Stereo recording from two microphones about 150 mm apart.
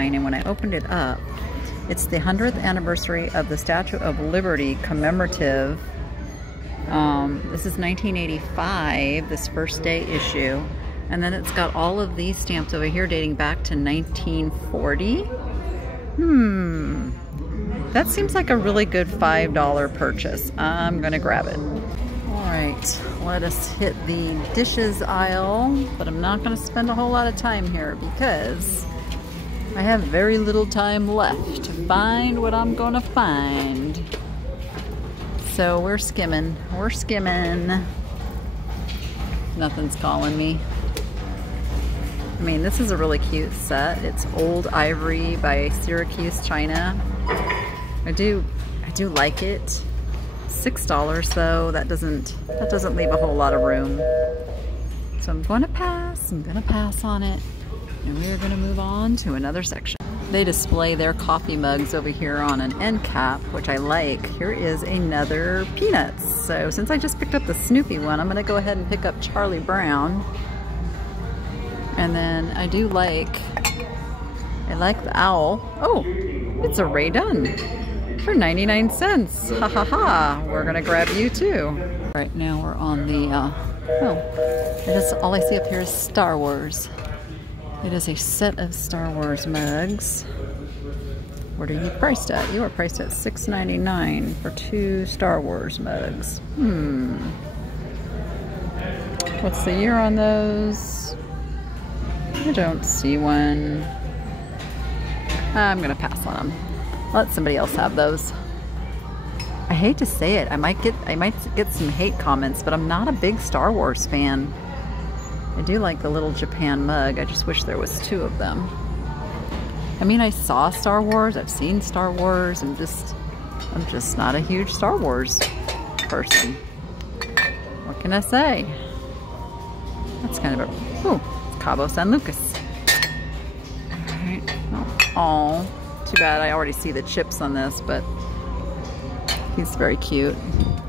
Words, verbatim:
And when I opened it up, it's the hundredth anniversary of the Statue of Liberty commemorative. Um, this is nineteen eighty-five, this first day issue. And then it's got all of these stamps over here dating back to nineteen forty. Hmm. That seems like a really good five dollar purchase. I'm gonna grab it. All right, let us hit the dishes aisle, but I'm not gonna spend a whole lot of time here because I have very little time left to find what I'm gonna find. So we're skimming, we're skimming. Nothing's calling me. I mean, this is a really cute set. It's Old Ivory by Syracuse, China. I do, I do like it. Six dollars though. That doesn't, that doesn't leave a whole lot of room. So I'm going to pass. I'm going to pass on it, and we are going to move on to another section. They display their coffee mugs over here on an end cap, which I like. Here is another Peanuts. So since I just picked up the Snoopy one, I'm going to go ahead and pick up Charlie Brown. And then I do like, I like the owl. Oh, it's a Ray Dunn for ninety-nine cents. Ha ha ha. We're gonna grab you too. Right now we're on the, uh, oh, it is, all I see up here is Star Wars. It is a set of Star Wars mugs. What are you priced at? You are priced at six ninety-nine for two Star Wars mugs. Hmm. What's the year on those? I don't see one. I'm gonna pass on them. Let somebody else have those. I hate to say it. I might get I might get some hate comments, but I'm not a big Star Wars fan. I do like the little Japan mug. I just wish there was two of them. I mean, I saw Star Wars. I've seen Star Wars. I'm just I'm just not a huge Star Wars person. What can I say? That's kind of a oh. Cabo San Lucas. Alright. Oh, too bad. I already see the chips on this, but he's very cute.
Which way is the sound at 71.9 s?
20° left (ahead or behind).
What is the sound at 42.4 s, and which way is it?
Speech, 15° left (ahead or behind).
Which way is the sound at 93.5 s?
15° left (ahead or behind).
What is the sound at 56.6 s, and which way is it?
A woman's voice, 25° left (ahead or behind).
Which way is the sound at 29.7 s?
20° left (ahead or behind).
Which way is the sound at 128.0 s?
15° left (ahead or behind).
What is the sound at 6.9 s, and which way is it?
A woman's voice, 5° left (ahead or behind).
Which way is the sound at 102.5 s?
5° left (ahead or behind).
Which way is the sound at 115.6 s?
20° left (ahead or behind).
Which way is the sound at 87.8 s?
30° left (ahead or behind).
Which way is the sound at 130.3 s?
10° left (ahead or behind).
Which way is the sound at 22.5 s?
20° left (ahead or behind).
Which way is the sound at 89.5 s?
15° left (ahead or behind).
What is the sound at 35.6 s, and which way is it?
Speech, 30° left (ahead or behind).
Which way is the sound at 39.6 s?
35° left (ahead or behind).